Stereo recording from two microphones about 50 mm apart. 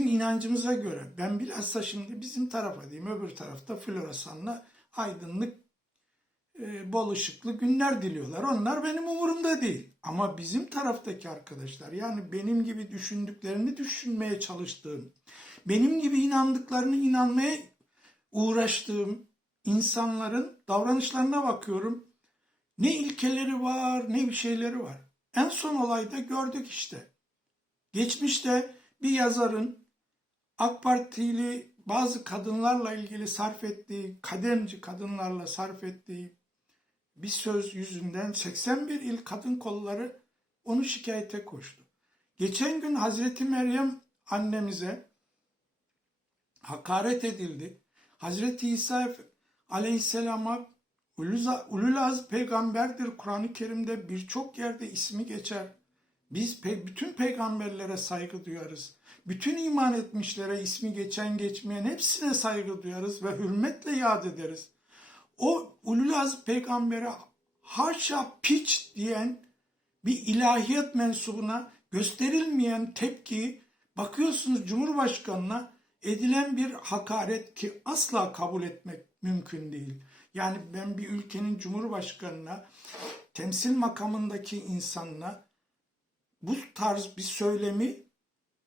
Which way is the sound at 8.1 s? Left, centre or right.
Right.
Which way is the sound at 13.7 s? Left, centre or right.
Right.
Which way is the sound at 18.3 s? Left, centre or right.
Right.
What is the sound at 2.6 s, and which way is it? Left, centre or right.
Speech, right.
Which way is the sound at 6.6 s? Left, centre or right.
Right.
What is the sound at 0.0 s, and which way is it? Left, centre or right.
Speech, right.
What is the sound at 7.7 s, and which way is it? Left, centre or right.
Speech, centre.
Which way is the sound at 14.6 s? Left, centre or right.
Centre.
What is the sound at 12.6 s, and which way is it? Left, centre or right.
Speech, centre.